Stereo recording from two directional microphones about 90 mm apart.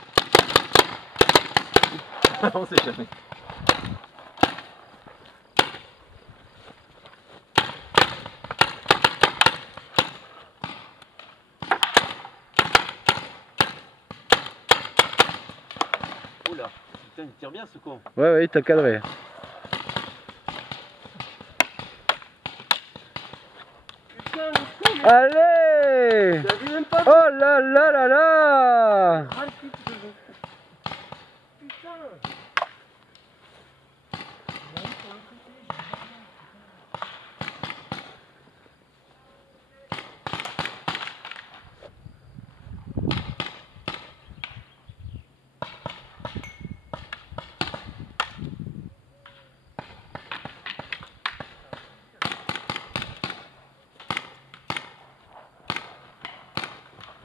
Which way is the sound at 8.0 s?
15° left (ahead or behind).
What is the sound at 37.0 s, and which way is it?
Run, 40° left (ahead or behind).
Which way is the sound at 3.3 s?
15° left (ahead or behind).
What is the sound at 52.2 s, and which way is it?
Fireworks, 10° right (ahead or behind).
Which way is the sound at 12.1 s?
20° left (ahead or behind).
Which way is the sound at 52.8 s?
30° left (ahead or behind).